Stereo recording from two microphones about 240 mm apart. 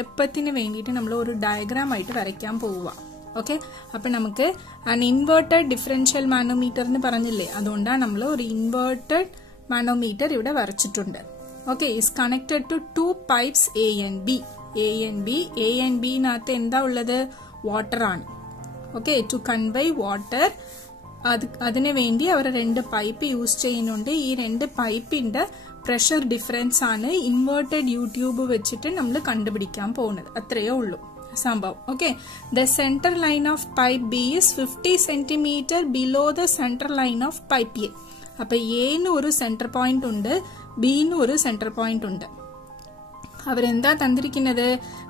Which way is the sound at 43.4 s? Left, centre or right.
Centre.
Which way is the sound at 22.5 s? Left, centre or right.
Centre.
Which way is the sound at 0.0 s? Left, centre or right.
Centre.